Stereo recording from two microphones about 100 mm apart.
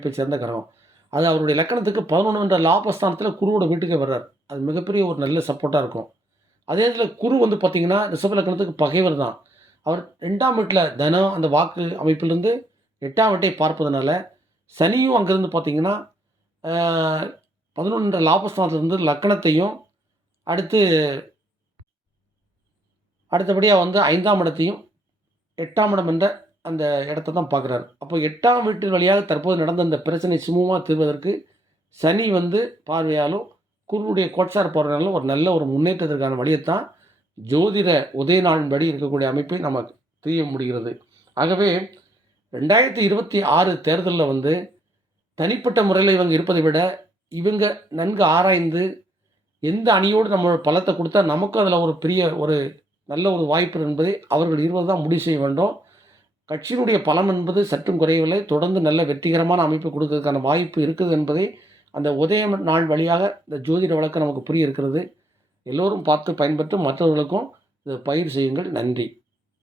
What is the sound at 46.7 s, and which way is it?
Speech, 30° right (ahead or behind).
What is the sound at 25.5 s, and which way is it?
Speech, 30° right (ahead or behind).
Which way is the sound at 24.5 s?
50° right (ahead or behind).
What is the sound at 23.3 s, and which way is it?
Speech, 30° right (ahead or behind).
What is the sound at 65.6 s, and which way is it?
Speech, 40° right (ahead or behind).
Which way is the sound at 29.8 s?
40° right (ahead or behind).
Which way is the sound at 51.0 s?
25° right (ahead or behind).